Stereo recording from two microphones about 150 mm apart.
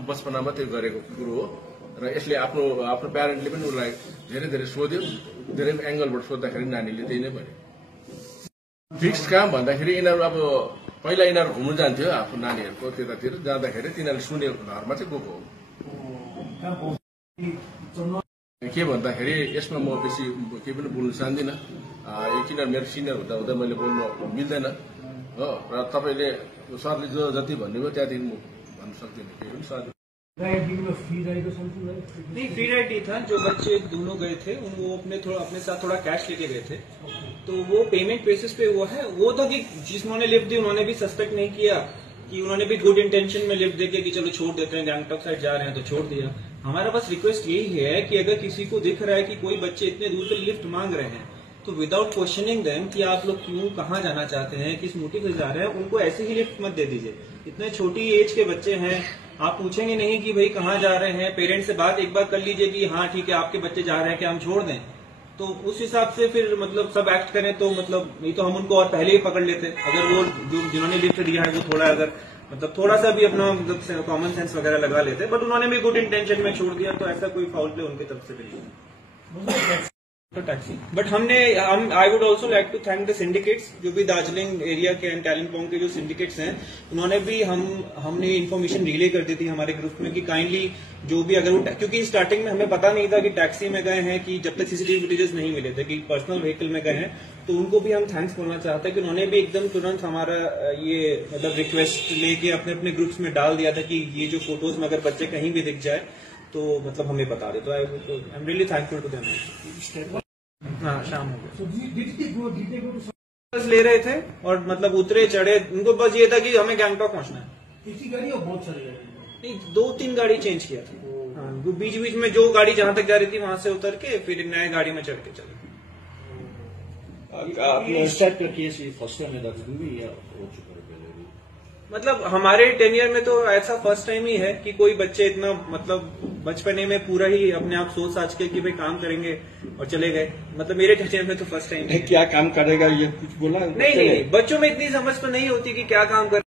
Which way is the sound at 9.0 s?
5° right (ahead or behind).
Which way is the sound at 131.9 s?
Centre (ahead or behind).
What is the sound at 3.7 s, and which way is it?
A man's voice, 5° right (ahead or behind).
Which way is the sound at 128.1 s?
45° right (ahead or behind).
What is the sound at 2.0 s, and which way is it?
A man's voice, 5° right (ahead or behind).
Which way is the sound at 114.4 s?
Centre (ahead or behind).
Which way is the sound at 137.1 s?
Centre (ahead or behind).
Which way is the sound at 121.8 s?
5° right (ahead or behind).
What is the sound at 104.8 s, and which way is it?
A man's voice, centre (ahead or behind).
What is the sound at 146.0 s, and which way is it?
A man's voice, centre (ahead or behind).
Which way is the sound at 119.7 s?
5° right (ahead or behind).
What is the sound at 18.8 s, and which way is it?
A man's voice, centre (ahead or behind).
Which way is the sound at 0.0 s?
5° right (ahead or behind).